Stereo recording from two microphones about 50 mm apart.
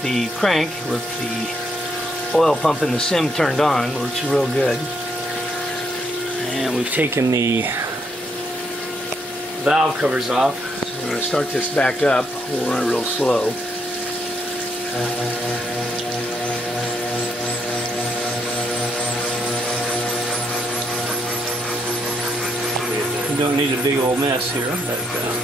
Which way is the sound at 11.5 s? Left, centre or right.
Left.